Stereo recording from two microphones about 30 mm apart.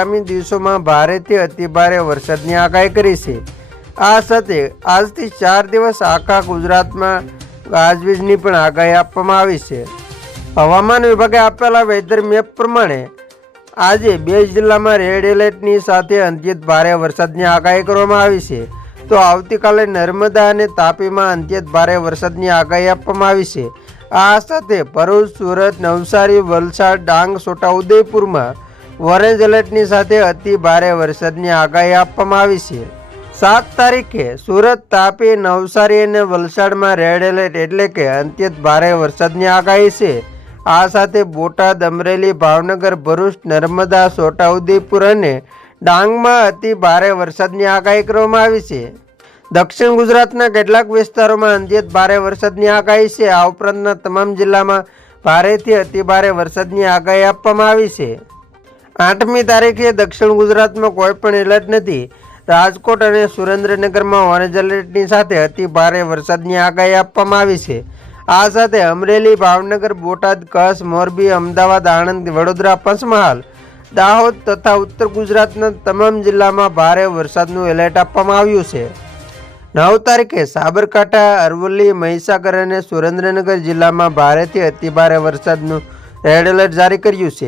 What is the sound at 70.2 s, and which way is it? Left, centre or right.
Speech, left.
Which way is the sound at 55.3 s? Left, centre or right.
Left.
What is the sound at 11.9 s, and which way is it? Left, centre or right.
Speech, left.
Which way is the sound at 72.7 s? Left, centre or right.
Left.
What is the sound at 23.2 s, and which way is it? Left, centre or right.
Speech, centre.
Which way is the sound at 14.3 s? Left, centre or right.
Left.